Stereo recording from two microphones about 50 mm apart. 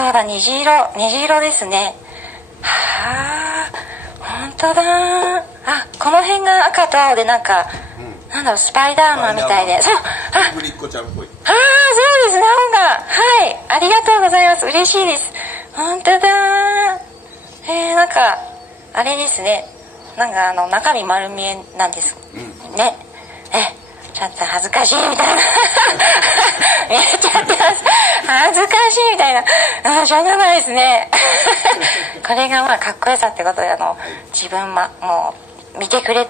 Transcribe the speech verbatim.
あら、虹色、虹色ですね。はあ、本当だ。あ、この辺が赤と青でなんか、うん、なんだろう、スパイダーマンみたいで。そう、あ、ぶりっ子ちゃんっぽい。ああ、そうですね、青が。はい、ありがとうございます。嬉しいです。本当だ。えー、なんか、あれですね。なんかあの、中身丸見えなんです。うん、ね。え、ちょっと恥ずかしいみたいな。見えちゃってます。恥ずかしいみたいな。あ、しょうがないですね。これがまあかっこよさってことで、あの、自分ま、もう、見てくれ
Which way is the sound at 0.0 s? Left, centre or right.
Right.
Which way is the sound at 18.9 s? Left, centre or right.
Right.